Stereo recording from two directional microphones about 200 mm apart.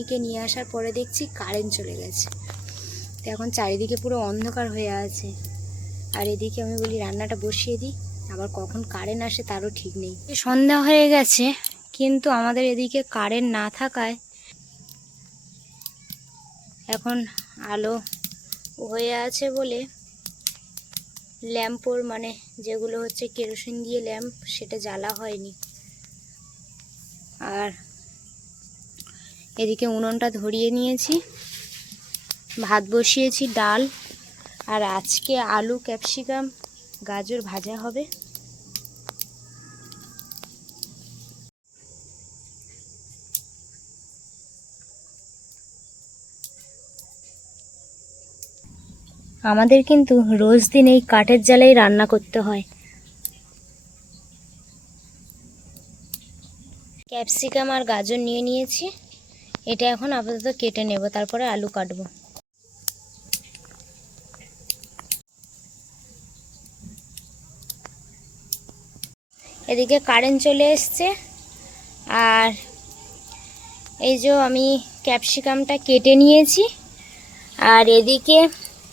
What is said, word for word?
কে নিয়ে আসার পরে দেখছি কারেন্ট চলে গেছে। তো এখন চারিদিকে পুরো অন্ধকার হয়ে আছে। আর এদিকে আমি বলি রান্নাটা বসিয়ে দিই, আবার কখন কারেন্ট আসে তারও ঠিক নেই। সন্ধ্যা হয়ে গেছে কিন্তু আমাদের এদিকে কারেন্ট না থাকায় এখন আলো হয়ে আছে বলে ল্যাম্পোর মানে যেগুলো হচ্ছে কেরোসিন দিয়ে ল্যাম্প সেটা জ্বালা হয়নি। আর এদিকে উনুনটা ধরিয়ে নিয়েছি, ভাত বসিয়েছি, ডাল, আর আজকে আলু ক্যাপসিকাম গাজর ভাজা হবে। আমাদের কিন্তু রোজ দিন এই কাঠের জ্বালাই রান্না করতে হয়। ক্যাপসিকাম আর গাজর নিয়ে নিয়েছি, এটা এখন আপাতত কেটে নেব, তারপরে আলু কাটবো। এদিকে কারেন্ট চলে এসছে আর এই যে আমি ক্যাপসিকামটা কেটে নিয়েছি। আর এদিকে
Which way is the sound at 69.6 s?
5° left (ahead or behind).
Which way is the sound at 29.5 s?
5° right (ahead or behind).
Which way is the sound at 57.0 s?
Centre (ahead or behind).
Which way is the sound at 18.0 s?
15° left (ahead or behind).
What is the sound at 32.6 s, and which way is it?
Speech, 5° right (ahead or behind).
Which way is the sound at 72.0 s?
5° left (ahead or behind).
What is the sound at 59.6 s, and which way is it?
Speech, 5° left (ahead or behind).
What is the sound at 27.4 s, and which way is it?
Speech, 10° right (ahead or behind).